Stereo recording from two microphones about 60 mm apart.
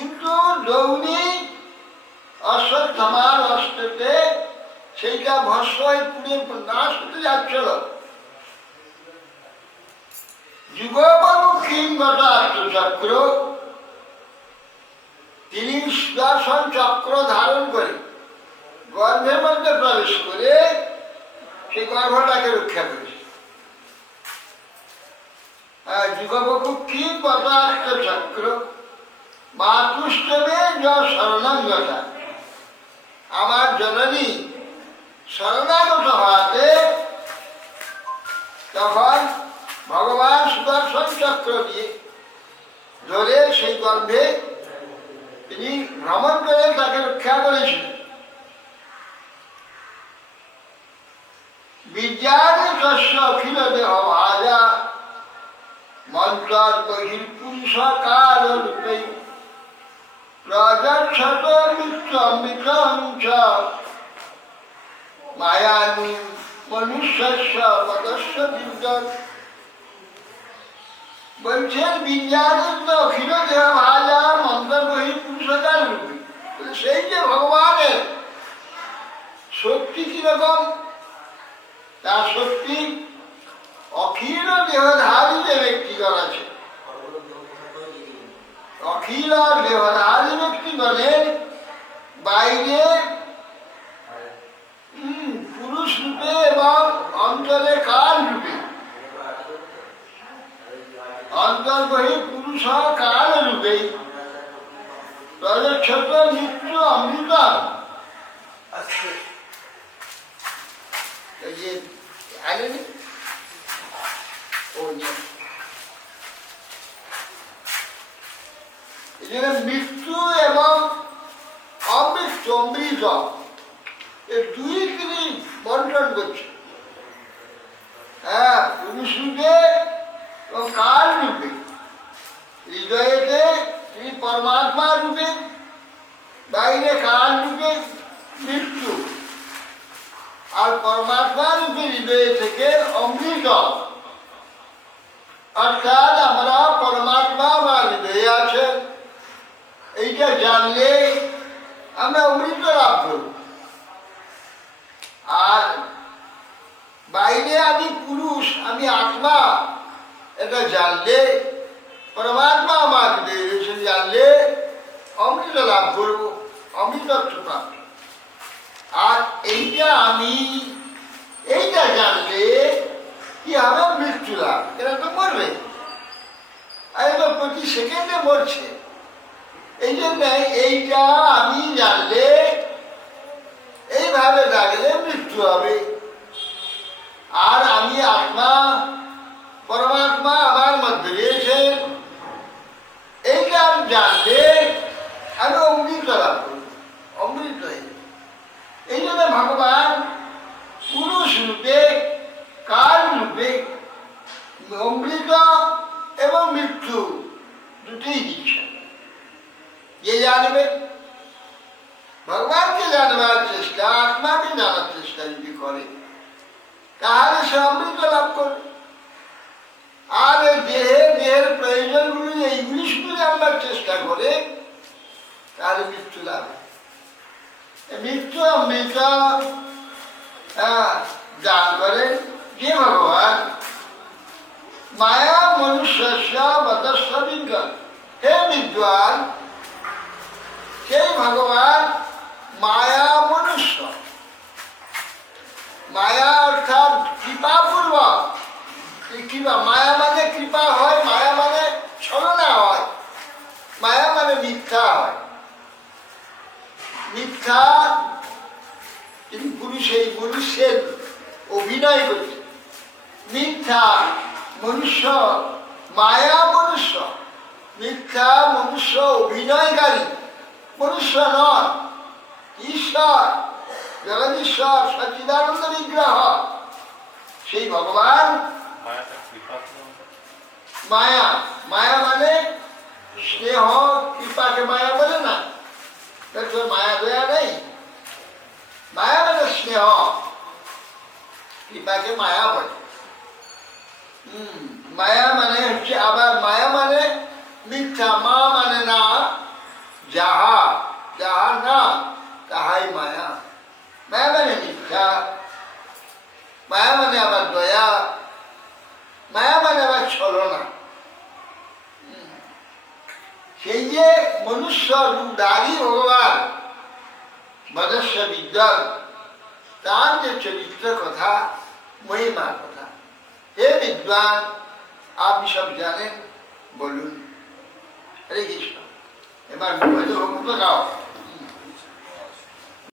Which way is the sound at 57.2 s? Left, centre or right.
Centre.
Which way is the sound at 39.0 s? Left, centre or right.
Centre.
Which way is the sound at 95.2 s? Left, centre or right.
Centre.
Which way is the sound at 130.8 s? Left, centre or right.
Centre.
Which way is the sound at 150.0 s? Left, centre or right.
Centre.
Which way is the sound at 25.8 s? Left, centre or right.
Centre.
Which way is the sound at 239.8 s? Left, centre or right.
Right.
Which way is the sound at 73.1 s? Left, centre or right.
Centre.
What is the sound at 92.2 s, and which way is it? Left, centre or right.
A man's voice, centre.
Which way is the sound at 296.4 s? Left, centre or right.
Centre.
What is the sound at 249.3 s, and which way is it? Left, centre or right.
A man's voice, centre.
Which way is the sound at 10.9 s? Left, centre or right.
Centre.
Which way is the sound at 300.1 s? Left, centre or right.
Centre.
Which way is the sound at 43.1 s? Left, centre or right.
Centre.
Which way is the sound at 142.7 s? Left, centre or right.
Centre.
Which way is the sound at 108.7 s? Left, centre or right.
Right.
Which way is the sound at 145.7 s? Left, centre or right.
Centre.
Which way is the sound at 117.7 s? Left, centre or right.
Right.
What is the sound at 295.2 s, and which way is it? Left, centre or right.
A man's voice, centre.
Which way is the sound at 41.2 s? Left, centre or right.
Centre.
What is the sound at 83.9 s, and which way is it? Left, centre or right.
A man's voice, centre.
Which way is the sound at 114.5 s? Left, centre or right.
Centre.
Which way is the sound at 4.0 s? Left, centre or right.
Centre.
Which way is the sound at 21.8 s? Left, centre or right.
Centre.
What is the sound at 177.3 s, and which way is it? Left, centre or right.
Speech, centre.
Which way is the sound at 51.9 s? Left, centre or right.
Centre.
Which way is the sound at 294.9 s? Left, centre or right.
Centre.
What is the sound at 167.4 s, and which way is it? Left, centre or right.
A man's voice, centre.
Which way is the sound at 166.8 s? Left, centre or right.
Centre.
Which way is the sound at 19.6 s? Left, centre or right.
Centre.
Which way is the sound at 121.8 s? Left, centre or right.
Centre.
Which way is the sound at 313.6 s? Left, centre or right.
Centre.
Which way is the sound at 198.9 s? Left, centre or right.
Centre.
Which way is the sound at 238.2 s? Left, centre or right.
Centre.